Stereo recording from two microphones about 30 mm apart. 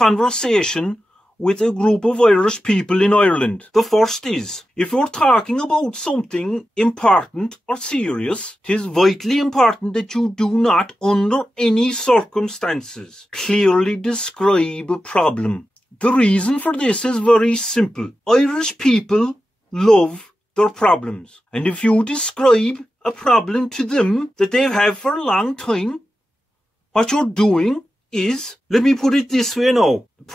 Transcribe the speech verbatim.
conversation with a group of Irish people in Ireland. The first is, if you're talking about something important or serious, it is vitally important that you do not, under any circumstances, clearly describe a problem. The reason for this is very simple. Irish people love their problems. And if you describe a problem to them that they've had for a long time, what you're doing is, let me put it this way now,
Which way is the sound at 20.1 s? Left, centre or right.
Left.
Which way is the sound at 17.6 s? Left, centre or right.
Left.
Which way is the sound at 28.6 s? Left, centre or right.
Centre.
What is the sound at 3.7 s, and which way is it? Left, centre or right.
Speech, centre.